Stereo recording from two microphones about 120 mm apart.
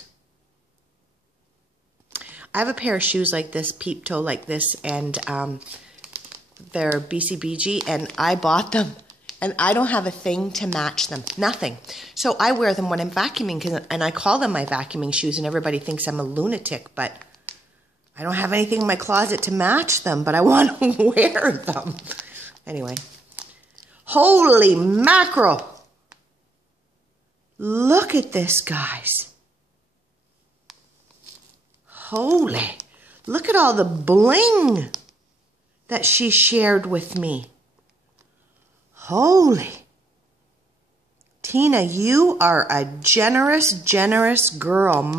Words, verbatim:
I have a pair of shoes like this, peep toe like this, and um, they're B C B G, and I bought them, and I don't have a thing to match them, nothing. So I wear them when I'm vacuuming, and I call them my vacuuming shoes, and everybody thinks I'm a lunatic, but I don't have anything in my closet to match them, but I want to wear them. Anyway. Holy mackerel! Look at this, guys. Holy. Look at all the bling that she shared with me. Holy. Tina, you are a generous, generous girl.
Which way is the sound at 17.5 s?
15° right (ahead or behind).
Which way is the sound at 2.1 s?
15° right (ahead or behind).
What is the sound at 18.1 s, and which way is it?
A woman's voice, 15° right (ahead or behind).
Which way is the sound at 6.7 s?
10° right (ahead or behind).